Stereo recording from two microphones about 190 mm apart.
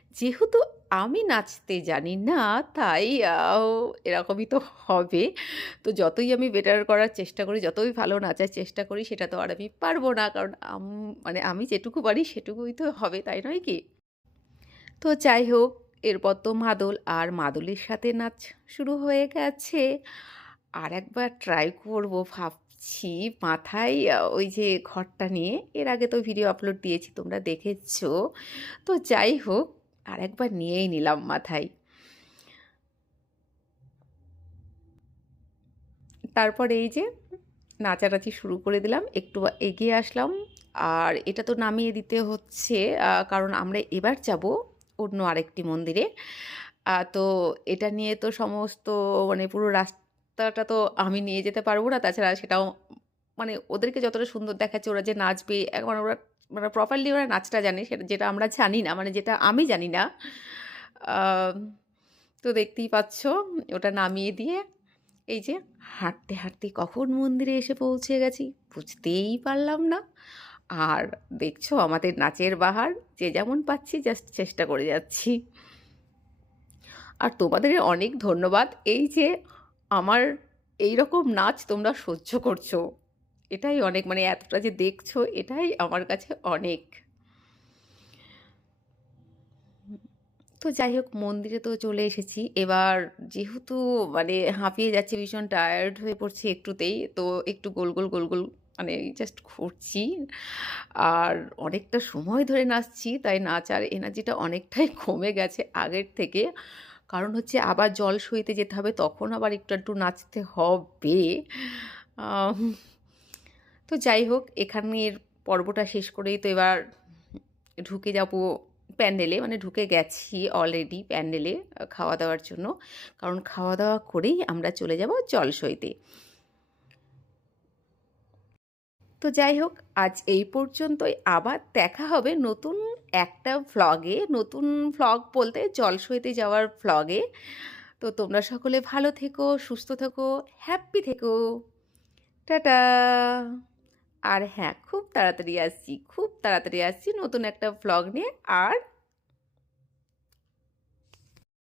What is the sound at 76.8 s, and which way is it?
A woman's voice, 10° left (ahead or behind).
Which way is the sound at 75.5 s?
5° right (ahead or behind).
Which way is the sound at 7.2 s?
5° right (ahead or behind).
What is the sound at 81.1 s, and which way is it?
A woman's voice, 10° left (ahead or behind).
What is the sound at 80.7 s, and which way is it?
Speech, 20° left (ahead or behind).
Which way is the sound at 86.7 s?
5° left (ahead or behind).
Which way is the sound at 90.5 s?
10° left (ahead or behind).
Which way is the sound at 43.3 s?
Centre (ahead or behind).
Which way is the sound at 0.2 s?
5° right (ahead or behind).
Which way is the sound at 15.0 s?
5° left (ahead or behind).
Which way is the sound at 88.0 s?
5° left (ahead or behind).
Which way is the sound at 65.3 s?
5° left (ahead or behind).